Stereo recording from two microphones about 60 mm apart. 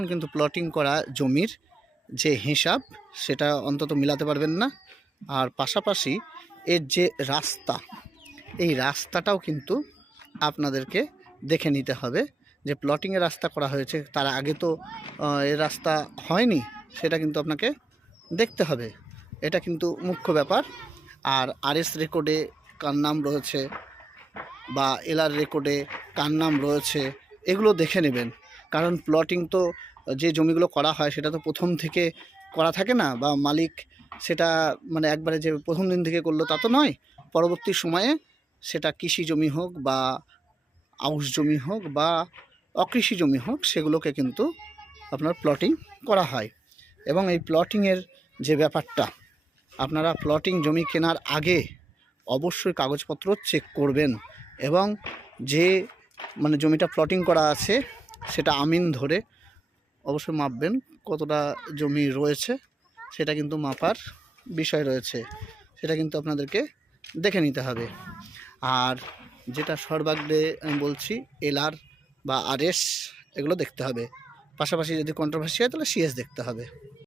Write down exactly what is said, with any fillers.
কিন্তু প্লটিং করা জমির যে হিসাব সেটা অন্তত মিলাতে পারবেন না। আর পাশাপাশি এর যে রাস্তা, এই রাস্তাটাও কিন্তু আপনাদেরকে দেখে নিতে হবে যে প্লটিংয়ের রাস্তা করা হয়েছে, তার আগে তো এর রাস্তা হয়নি, সেটা কিন্তু আপনাকে দেখতে হবে। এটা কিন্তু মুখ্য ব্যাপার। আর আরএস রেকর্ডে কার নাম রয়েছে বা এলআর রেকর্ডে কার নাম রয়েছে এগুলো দেখে নেবেন। কারণ প্লটিং তো যে জমিগুলো করা হয় সেটা তো প্রথম থেকে করা থাকে না, বা মালিক সেটা মানে একবারে যে প্রথম দিন থেকে করলো তা তো নয়। পরবর্তী সময়ে সেটা কৃষি জমি হোক বা আউশ জমি হোক বা অকৃষি জমি হোক, সেগুলোকে কিন্তু আপনার প্লটিং করা হয়। এবং এই প্লটিংয়ের যে ব্যাপারটা, আপনারা প্লটিং জমি কেনার আগে অবশ্যই কাগজপত্র চেক করবেন এবং যে মানে জমিটা প্লটিং করা আছে সেটা আমিন ধরে অবশ্যই মাপবেন কতটা জমি রয়েছে, সেটা কিন্তু মাপার বিষয় রয়েছে, সেটা কিন্তু আপনাদেরকে দেখে নিতে হবে। আর যেটা সর্বাগ্রে আমি বলছি এলআর বা আরএস এগুলো দেখতে হবে, পাশাপাশি যদি কন্ট্রোভার্সি হয় তাহলে সিএস দেখতে হবে।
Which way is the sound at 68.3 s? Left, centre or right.
Left.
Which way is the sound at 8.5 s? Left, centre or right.
Left.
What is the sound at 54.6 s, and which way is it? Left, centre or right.
Speech, left.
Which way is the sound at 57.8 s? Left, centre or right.
Left.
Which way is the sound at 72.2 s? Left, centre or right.
Centre.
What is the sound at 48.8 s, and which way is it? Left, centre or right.
Speech, left.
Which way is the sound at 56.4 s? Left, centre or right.
Left.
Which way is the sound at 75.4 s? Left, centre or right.
Centre.